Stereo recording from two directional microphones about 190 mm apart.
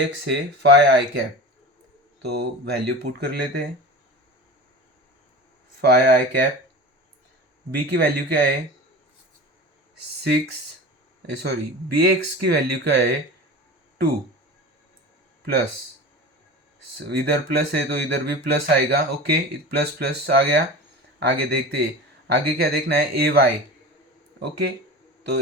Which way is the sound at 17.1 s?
55° right (ahead or behind).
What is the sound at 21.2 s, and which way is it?
Speech, 60° right (ahead or behind).